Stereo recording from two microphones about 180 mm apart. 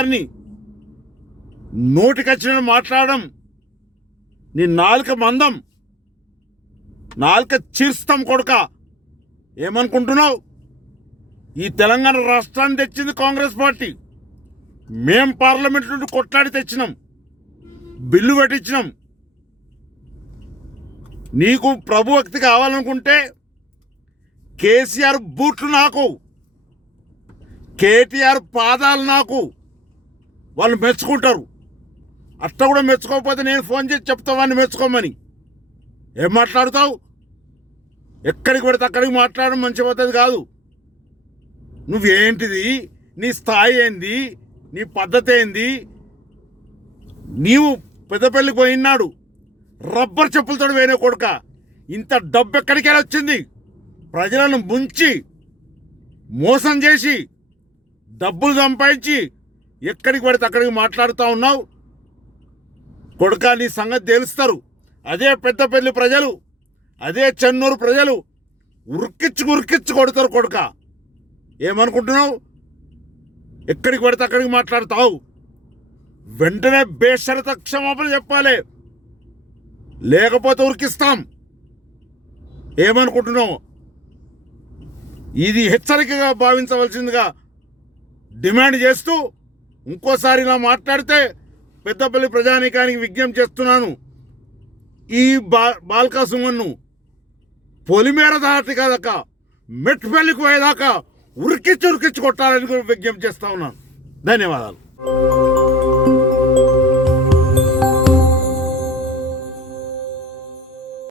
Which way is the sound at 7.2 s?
5° right (ahead or behind).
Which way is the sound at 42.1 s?
10° right (ahead or behind).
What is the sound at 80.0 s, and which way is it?
Speech, 10° right (ahead or behind).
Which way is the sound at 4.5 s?
10° right (ahead or behind).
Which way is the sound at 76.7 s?
10° right (ahead or behind).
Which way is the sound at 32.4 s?
10° right (ahead or behind).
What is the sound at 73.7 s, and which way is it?
Speech, 15° right (ahead or behind).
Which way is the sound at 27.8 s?
5° right (ahead or behind).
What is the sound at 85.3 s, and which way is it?
Speech, 10° right (ahead or behind).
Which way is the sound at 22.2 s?
5° right (ahead or behind).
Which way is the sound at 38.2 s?
10° right (ahead or behind).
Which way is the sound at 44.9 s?
10° right (ahead or behind).